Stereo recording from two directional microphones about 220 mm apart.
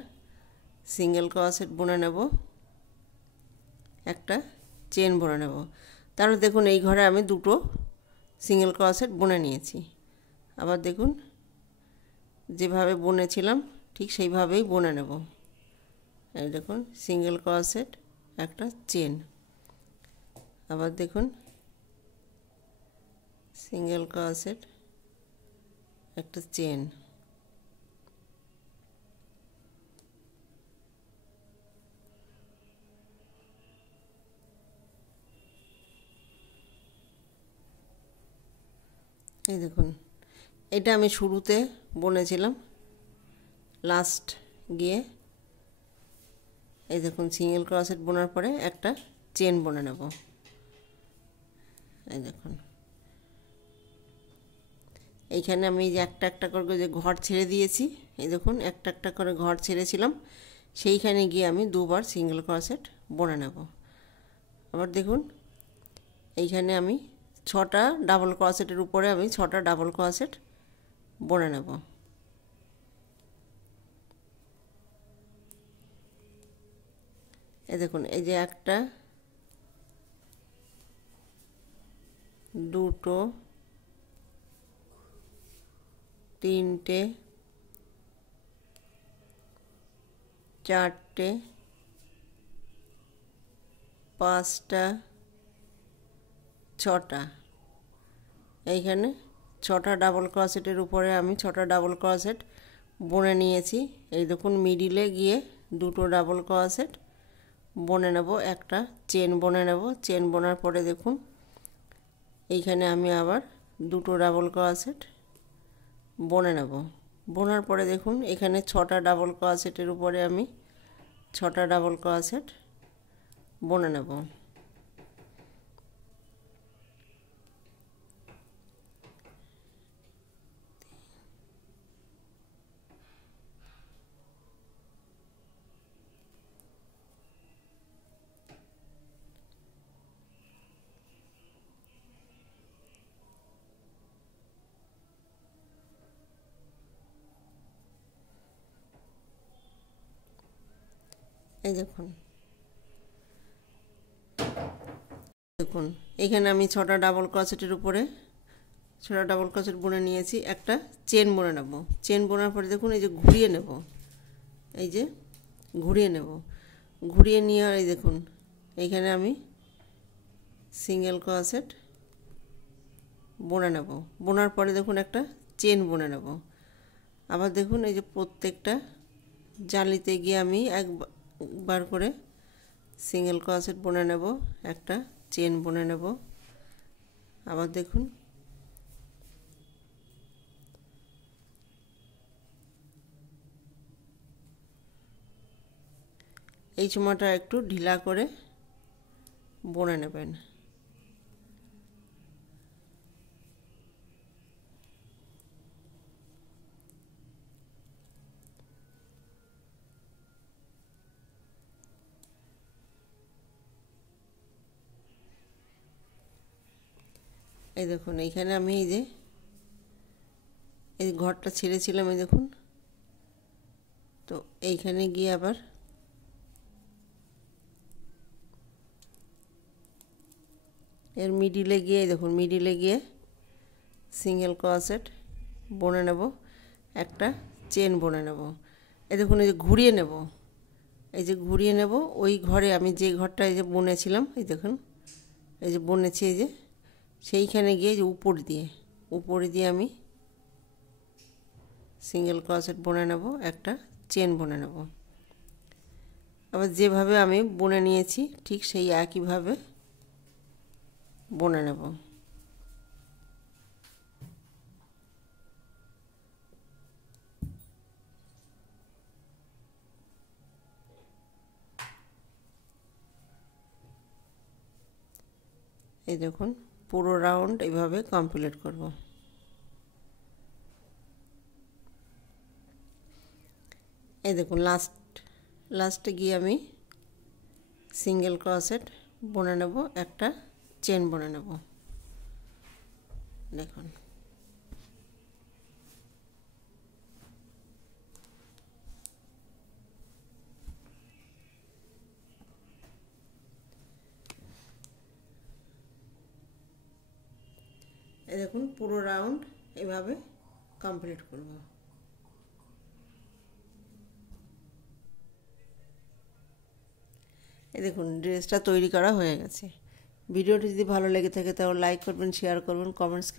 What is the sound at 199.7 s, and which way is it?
Speech, 50° left (ahead or behind).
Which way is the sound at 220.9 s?
50° left (ahead or behind).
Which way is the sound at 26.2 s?
50° left (ahead or behind).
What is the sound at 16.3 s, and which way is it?
Speech, 50° left (ahead or behind).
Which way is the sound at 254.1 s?
50° left (ahead or behind).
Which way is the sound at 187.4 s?
50° left (ahead or behind).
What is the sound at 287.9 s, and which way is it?
A woman's voice, 50° left (ahead or behind).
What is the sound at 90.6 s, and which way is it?
A woman's voice, 50° left (ahead or behind).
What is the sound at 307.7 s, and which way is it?
Speech, 45° left (ahead or behind).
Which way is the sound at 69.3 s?
50° left (ahead or behind).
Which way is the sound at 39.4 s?
50° left (ahead or behind).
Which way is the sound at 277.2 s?
50° left (ahead or behind).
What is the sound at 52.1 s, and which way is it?
A woman's voice, 50° left (ahead or behind).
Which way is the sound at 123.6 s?
50° left (ahead or behind).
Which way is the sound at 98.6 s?
50° left (ahead or behind).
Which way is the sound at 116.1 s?
50° left (ahead or behind).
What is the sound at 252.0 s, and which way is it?
Speech, 50° left (ahead or behind).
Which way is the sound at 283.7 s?
50° left (ahead or behind).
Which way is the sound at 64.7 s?
50° left (ahead or behind).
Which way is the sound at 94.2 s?
50° left (ahead or behind).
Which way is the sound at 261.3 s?
50° left (ahead or behind).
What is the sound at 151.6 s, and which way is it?
Speech, 50° left (ahead or behind).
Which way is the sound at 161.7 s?
50° left (ahead or behind).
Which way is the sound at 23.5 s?
50° left (ahead or behind).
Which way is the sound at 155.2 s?
50° left (ahead or behind).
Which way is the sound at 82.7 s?
55° left (ahead or behind).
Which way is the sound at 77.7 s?
50° left (ahead or behind).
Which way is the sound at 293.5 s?
50° left (ahead or behind).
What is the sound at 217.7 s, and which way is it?
A woman's voice, 50° left (ahead or behind).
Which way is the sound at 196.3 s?
50° left (ahead or behind).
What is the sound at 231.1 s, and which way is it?
Speech, 50° left (ahead or behind).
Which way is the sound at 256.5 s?
50° left (ahead or behind).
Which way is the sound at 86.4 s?
50° left (ahead or behind).